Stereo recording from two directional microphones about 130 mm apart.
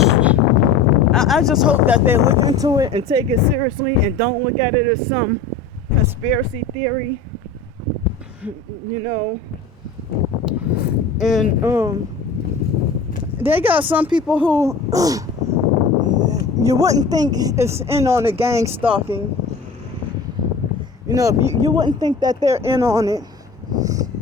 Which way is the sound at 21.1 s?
25° right (ahead or behind).